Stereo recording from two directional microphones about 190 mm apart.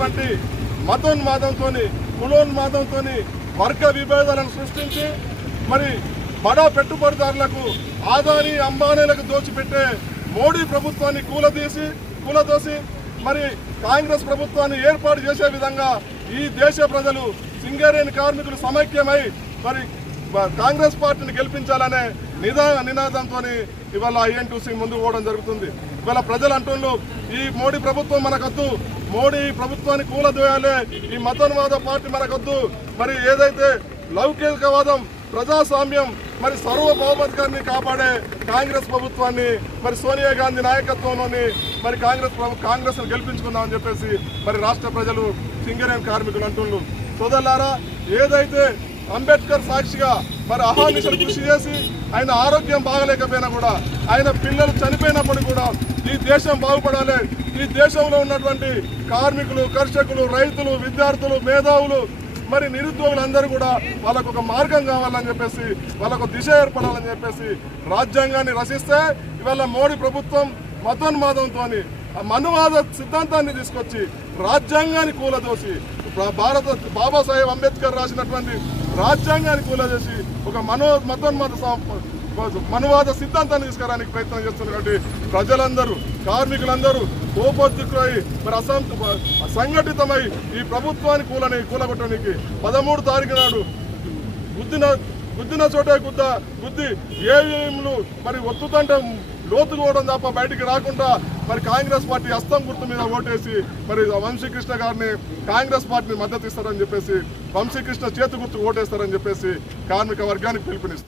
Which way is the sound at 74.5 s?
5° right (ahead or behind).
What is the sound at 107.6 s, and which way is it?
Speech, 5° right (ahead or behind).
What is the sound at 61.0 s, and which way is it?
Speech, 10° right (ahead or behind).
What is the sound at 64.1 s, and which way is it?
Speech, 5° right (ahead or behind).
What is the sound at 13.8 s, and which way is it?
A man's voice, 5° right (ahead or behind).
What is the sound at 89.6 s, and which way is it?
Speech, 5° right (ahead or behind).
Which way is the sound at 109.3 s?
Centre (ahead or behind).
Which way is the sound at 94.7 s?
5° right (ahead or behind).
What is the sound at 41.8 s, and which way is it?
Speech, 5° right (ahead or behind).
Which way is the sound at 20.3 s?
Centre (ahead or behind).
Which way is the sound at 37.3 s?
10° right (ahead or behind).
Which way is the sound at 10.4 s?
5° right (ahead or behind).